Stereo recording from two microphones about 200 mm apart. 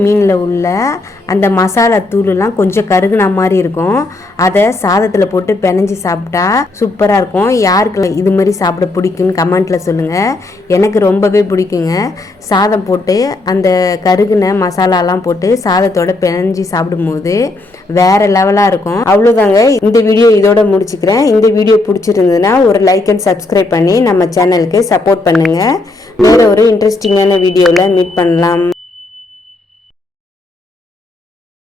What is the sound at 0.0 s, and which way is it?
A woman's voice, 15° left (ahead or behind).